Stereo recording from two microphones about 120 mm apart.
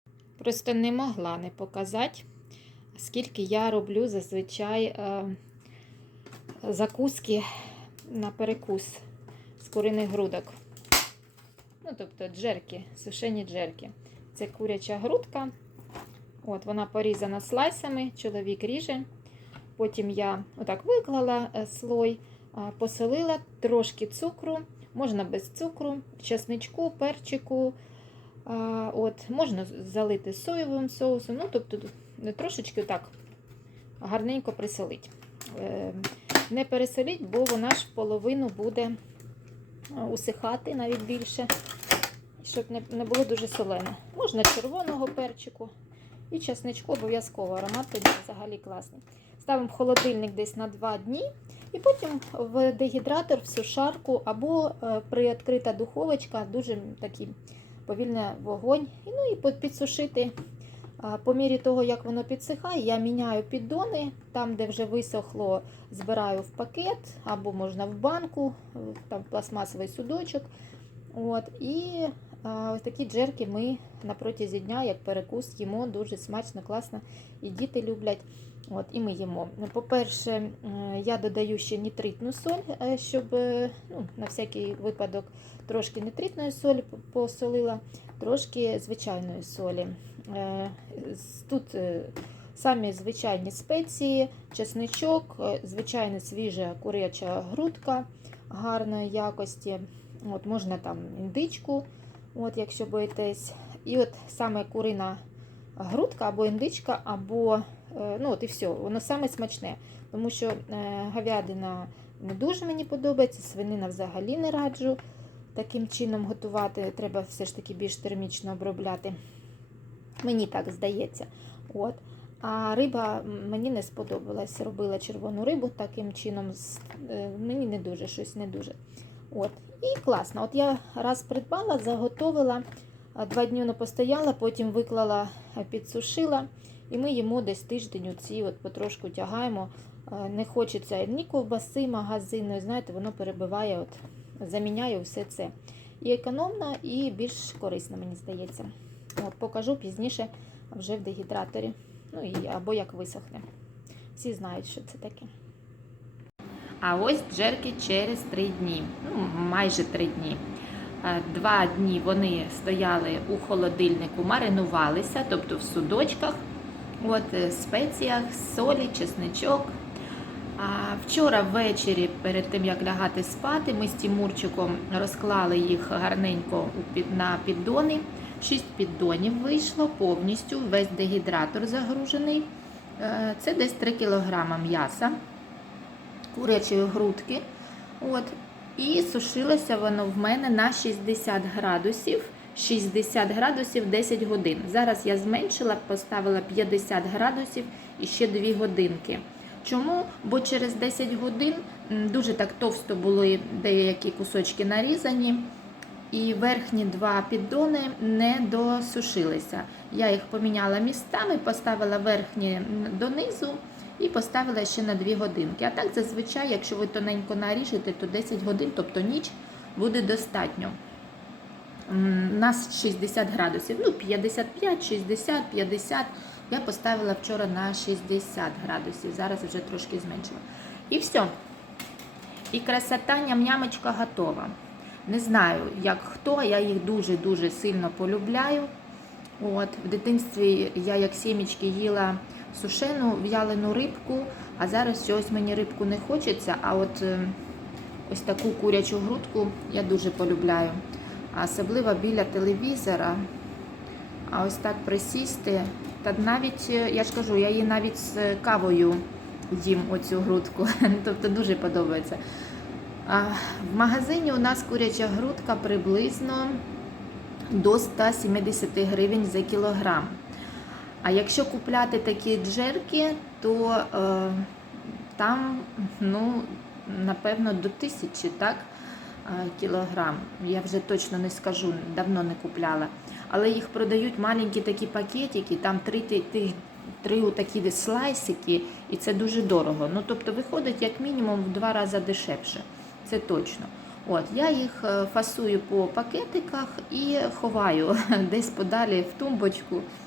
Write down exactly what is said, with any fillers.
Просто не могла не показати, скільки я роблю зазвичай е, закуски на перекус з куриних грудок. Ну, тобто джерки, сушені джерки. Це куряча грудка. От, вона порізана слайсами, чоловік ріже. Потім я отак виклала слой, посолила, трошки цукру, можна без цукру, чесничку, перчику. От, можна залити соєвим соусом, ну, тобто трошечки так гарненько присолити. Не пересоліть, бо вона ж половину буде усихати, навіть більше, щоб не було дуже солене. Можна червоного перчику і чесничку обов'язково, аромат тоді взагалі класний. Ставимо в холодильник десь на два дні і потім в дегідратор, в сушарку або приоткрита духовочка, дуже такий повільний вогонь. Ну і підсушити. По мірі того, як воно підсихає, я міняю піддони, там, де вже висохло, збираю в пакет, або можна в банку, там пластмасовий судочок. От, і а, ось такі джерки ми на протязі дня, як перекус, їмо дуже смачно, класно, і діти люблять, от, і ми їмо. По-перше, я додаю ще нітритну соль, щоб, ну, на всякий випадок, трошки нітритної солі посолила, трошки звичайної солі. Тут самі звичайні спеції, чесничок, звичайна свіжа куряча грудка гарної якості. От, можна там індичку, от, якщо боїтесь. І от саме курина грудка або індичка, або, ну от і все, воно саме смачне. Тому що говядина не дуже мені подобається, свинина взагалі не раджу таким чином готувати. Треба все ж таки більш термічно обробляти. Мені так здається. От. А риба мені не сподобалась. Робила червону рибу таким чином. Мені не дуже, щось не дуже. От. І класно. От я раз придбала, заготовила, два дні вона постояла, потім виклала, підсушила. І ми їмо десь тиждень оці, от потрошку тягаємо. Не хочеться ні ковбаси магазинної, знаєте, воно перебиває, от, заміняє все це. І економно, і більш корисно, мені здається. От, покажу пізніше вже в дегідраторі, ну і або як висохне. Всі знають, що це таке. А ось джерки через три дні, ну, майже три дні. Два дні вони стояли у холодильнику, маринувалися, тобто в судочках, от, спеціях, солі, чесничок. А вчора ввечері, перед тим, як лягати спати, ми з Тімурчиком розклали їх гарненько на піддони. Шість піддонів вийшло повністю, весь дегідратор загружений. Це десь три кілограми м'яса, курячої грудки. От. І сушилося воно в мене на шістдесят градусів, шістдесят градусів десять годин. Зараз я зменшила, поставила п'ятдесят градусів і ще дві годинки. Чому? Бо через десять годин дуже так товсто були деякі кусочки нарізані, і верхні два піддони не досушилися. Я їх поміняла місцями, поставила верхні донизу і поставила ще на дві годинки. А так зазвичай, якщо ви тоненько наріжете, то десять годин, тобто ніч, буде достатньо. У нас шістдесят градусів, ну п'ятдесят п'ять, шістдесят, п'ятдесят. Я поставила вчора на шістдесят градусів, зараз вже трошки зменшила. І все. І красота, ням-нямочка готова. Не знаю, як хто, я їх дуже-дуже сильно полюбляю. От, в дитинстві я як сімечки їла сушену в'ялену рибку, а зараз щось мені рибку не хочеться, а от ось таку курячу грудку я дуже полюбляю. А особливо біля телевізора. А ось так присісти, та навіть, я ж кажу, я її навіть з кавою їм оцю грудку, тобто дуже подобається. А в магазині у нас куряча грудка приблизно до ста сімдесят гривень за кілограм. А якщо купляти такі джерки, то е, там, ну, напевно, до тисячі, так, кілограм. Я вже точно не скажу, давно не купляла. Але їх продають маленькі такі пакетики, там три, три, три такі слайсики, і це дуже дорого. Ну, тобто виходить як мінімум в два рази дешевше. Це точно. От, я їх фасую по пакетиках і ховаю десь подалі в тумбочку.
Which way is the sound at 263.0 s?
30° left (ahead or behind).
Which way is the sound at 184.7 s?
25° left (ahead or behind).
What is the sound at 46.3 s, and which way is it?
A woman's voice, 15° left (ahead or behind).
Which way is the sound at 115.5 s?
25° left (ahead or behind).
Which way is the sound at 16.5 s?
10° left (ahead or behind).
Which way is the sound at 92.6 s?
20° left (ahead or behind).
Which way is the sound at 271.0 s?
25° left (ahead or behind).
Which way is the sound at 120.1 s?
20° left (ahead or behind).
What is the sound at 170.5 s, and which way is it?
Vehicle, 15° left (ahead or behind).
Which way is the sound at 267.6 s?
30° left (ahead or behind).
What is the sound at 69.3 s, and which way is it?
A child's voice, 25° left (ahead or behind).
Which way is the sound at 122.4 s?
20° left (ahead or behind).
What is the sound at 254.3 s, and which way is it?
A woman's voice, 25° left (ahead or behind).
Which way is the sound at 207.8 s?
25° left (ahead or behind).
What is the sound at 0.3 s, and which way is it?
Speech, 5° left (ahead or behind).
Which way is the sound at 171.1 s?
15° left (ahead or behind).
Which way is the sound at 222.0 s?
25° left (ahead or behind).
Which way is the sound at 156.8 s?
15° left (ahead or behind).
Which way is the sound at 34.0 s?
10° left (ahead or behind).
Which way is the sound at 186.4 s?
25° left (ahead or behind).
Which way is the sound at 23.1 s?
10° left (ahead or behind).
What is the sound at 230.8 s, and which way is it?
Speech, 20° left (ahead or behind).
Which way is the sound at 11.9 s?
10° left (ahead or behind).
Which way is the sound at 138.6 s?
15° left (ahead or behind).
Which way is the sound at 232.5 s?
20° left (ahead or behind).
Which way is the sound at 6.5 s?
10° left (ahead or behind).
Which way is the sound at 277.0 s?
20° left (ahead or behind).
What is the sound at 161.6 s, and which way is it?
A woman's voice, 15° left (ahead or behind).